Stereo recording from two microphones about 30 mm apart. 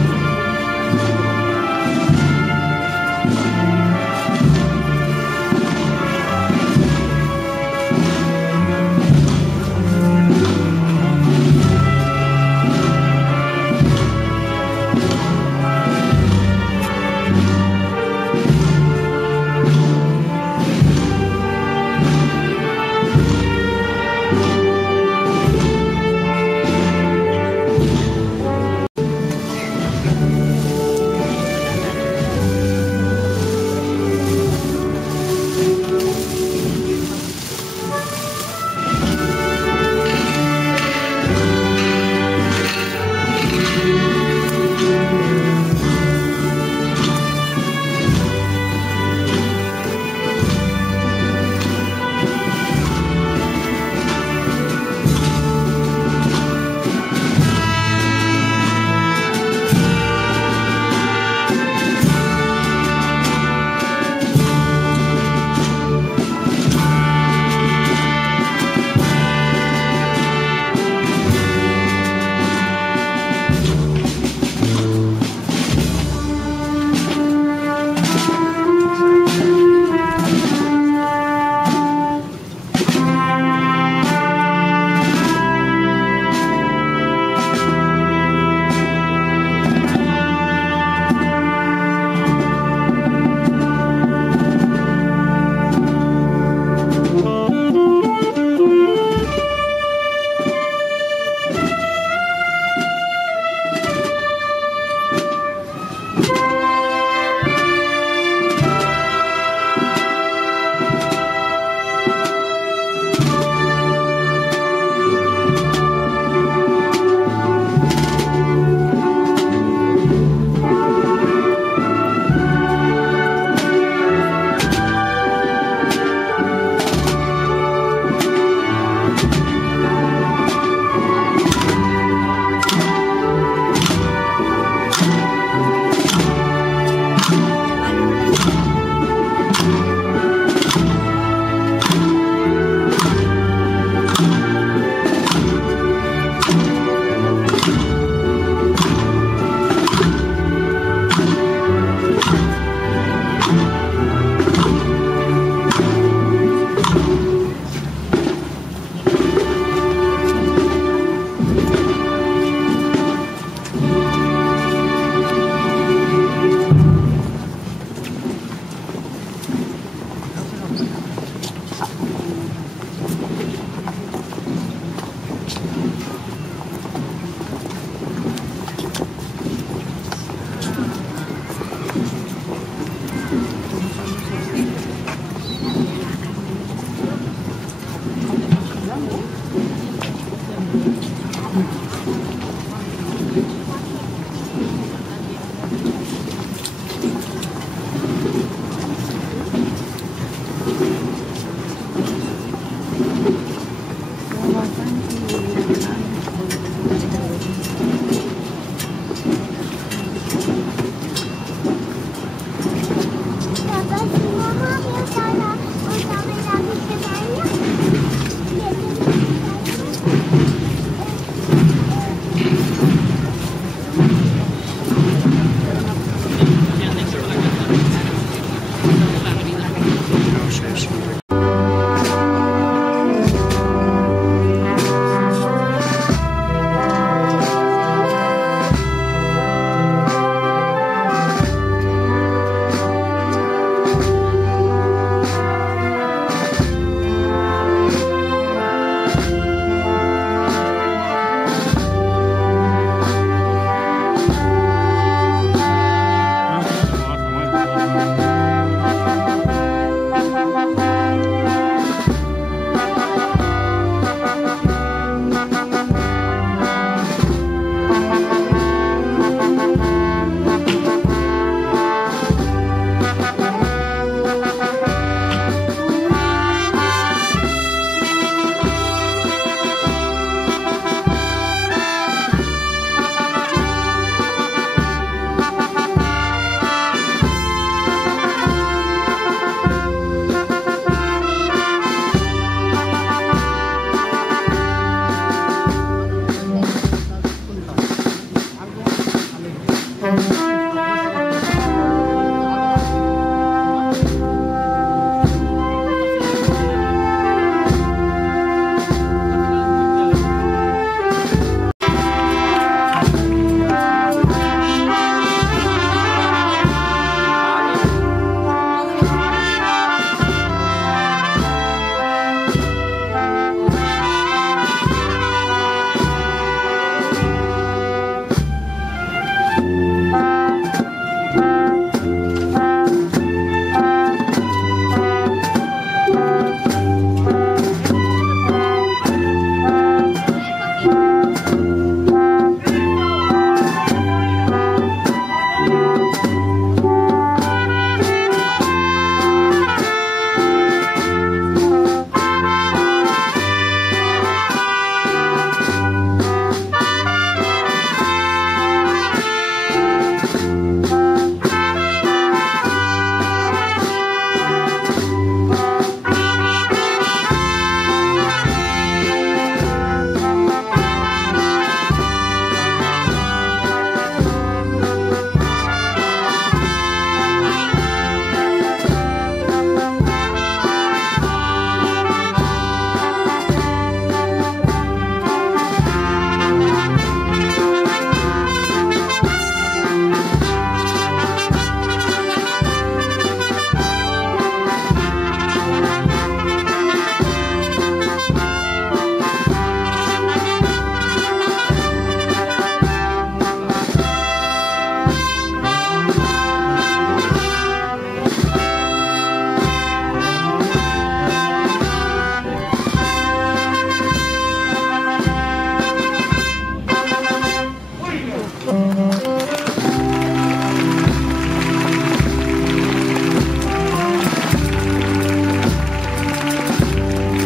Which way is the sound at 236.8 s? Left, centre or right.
Centre.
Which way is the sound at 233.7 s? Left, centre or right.
Right.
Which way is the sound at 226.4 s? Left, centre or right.
Centre.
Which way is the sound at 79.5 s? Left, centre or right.
Centre.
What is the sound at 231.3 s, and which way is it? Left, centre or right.
Music, right.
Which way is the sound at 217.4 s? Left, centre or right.
Centre.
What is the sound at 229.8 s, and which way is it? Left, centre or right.
Vehicle, centre.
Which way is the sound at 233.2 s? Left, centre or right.
Centre.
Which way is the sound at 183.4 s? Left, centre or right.
Centre.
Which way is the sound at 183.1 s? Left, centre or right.
Centre.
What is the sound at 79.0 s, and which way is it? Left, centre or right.
Music, centre.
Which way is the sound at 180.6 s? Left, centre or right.
Centre.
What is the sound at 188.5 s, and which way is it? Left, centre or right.
Music, centre.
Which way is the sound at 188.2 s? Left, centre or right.
Centre.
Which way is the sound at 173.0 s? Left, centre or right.
Centre.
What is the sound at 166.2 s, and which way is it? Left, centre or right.
Music, centre.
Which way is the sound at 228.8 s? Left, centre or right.
Centre.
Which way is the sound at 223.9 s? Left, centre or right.
Centre.